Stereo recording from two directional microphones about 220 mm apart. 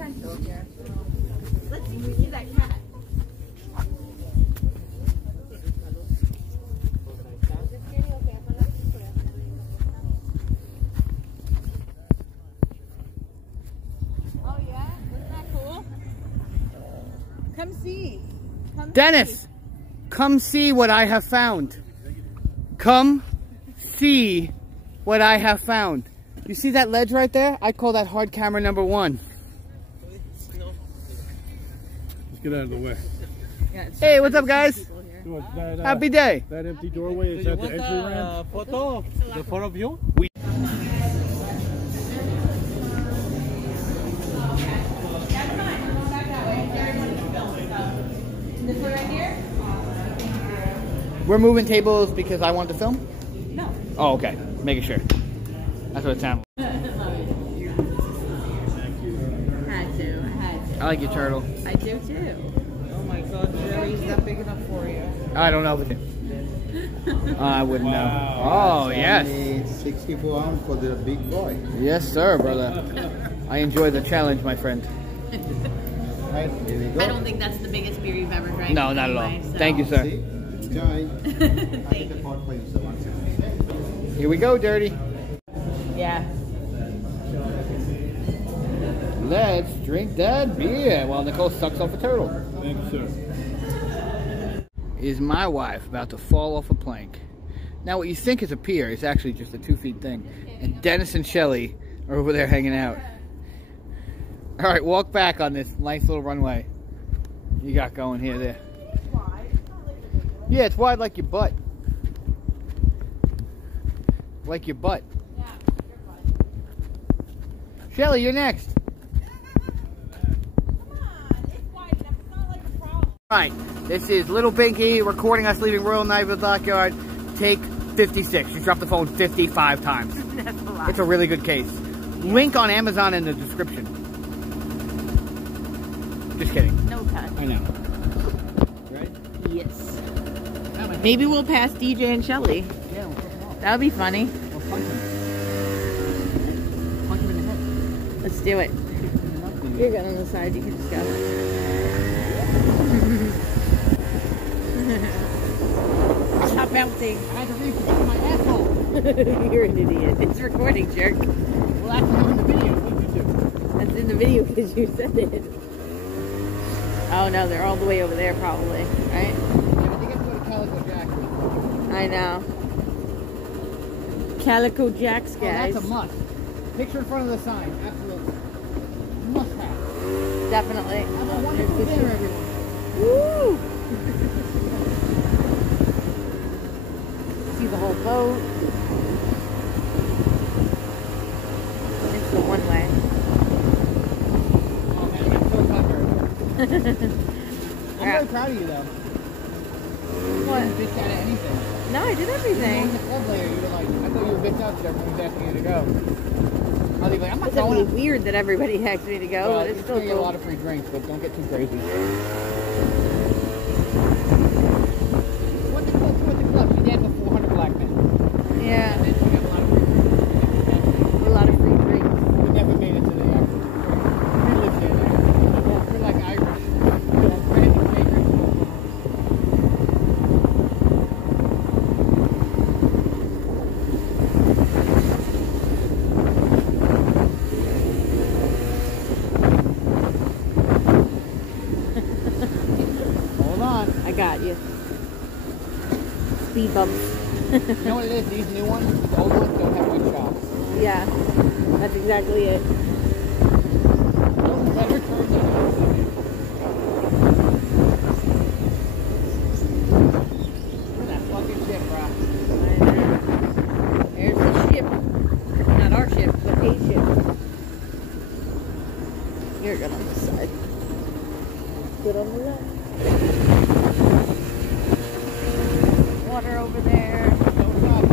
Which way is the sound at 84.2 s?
5° right (ahead or behind).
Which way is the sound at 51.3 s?
10° right (ahead or behind).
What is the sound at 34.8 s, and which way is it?
Speech, 15° right (ahead or behind).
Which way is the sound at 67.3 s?
10° right (ahead or behind).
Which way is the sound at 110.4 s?
15° left (ahead or behind).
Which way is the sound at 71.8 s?
15° right (ahead or behind).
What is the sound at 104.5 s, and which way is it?
Speech, 5° right (ahead or behind).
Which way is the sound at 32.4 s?
50° right (ahead or behind).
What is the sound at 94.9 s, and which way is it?
Speech, centre (ahead or behind).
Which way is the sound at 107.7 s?
5° left (ahead or behind).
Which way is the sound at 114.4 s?
10° left (ahead or behind).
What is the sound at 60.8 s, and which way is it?
Speech, centre (ahead or behind).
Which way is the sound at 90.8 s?
10° right (ahead or behind).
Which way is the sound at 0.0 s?
15° right (ahead or behind).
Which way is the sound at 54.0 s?
5° right (ahead or behind).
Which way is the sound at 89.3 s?
20° right (ahead or behind).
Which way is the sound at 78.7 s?
Centre (ahead or behind).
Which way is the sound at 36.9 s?
15° left (ahead or behind).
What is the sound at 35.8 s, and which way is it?
Speech, centre (ahead or behind).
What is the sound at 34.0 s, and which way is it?
Speech, 5° right (ahead or behind).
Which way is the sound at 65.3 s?
15° right (ahead or behind).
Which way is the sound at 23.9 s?
10° right (ahead or behind).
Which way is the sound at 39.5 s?
5° right (ahead or behind).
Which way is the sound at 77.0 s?
60° right (ahead or behind).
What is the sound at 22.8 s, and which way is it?
Speech, centre (ahead or behind).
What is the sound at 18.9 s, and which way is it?
Speech, 10° right (ahead or behind).